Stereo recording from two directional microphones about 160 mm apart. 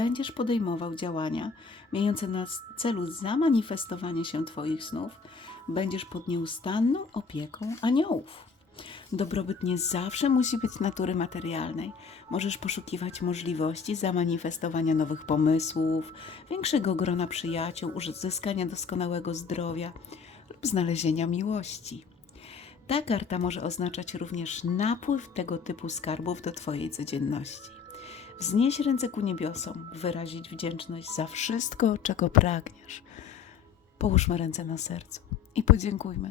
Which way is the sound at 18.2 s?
40° left (ahead or behind).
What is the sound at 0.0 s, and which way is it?
Speech, 30° left (ahead or behind).